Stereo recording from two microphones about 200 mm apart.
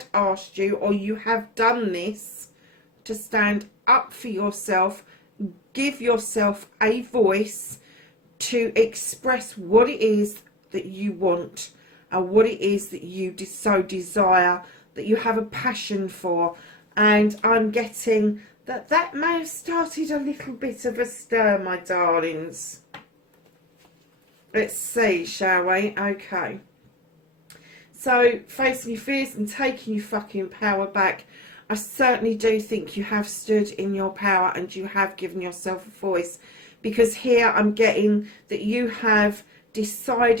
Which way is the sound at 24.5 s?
50° right (ahead or behind).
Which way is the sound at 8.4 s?
50° right (ahead or behind).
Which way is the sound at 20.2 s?
50° right (ahead or behind).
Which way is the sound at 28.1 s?
50° right (ahead or behind).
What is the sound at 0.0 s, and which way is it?
A woman's voice, 50° right (ahead or behind).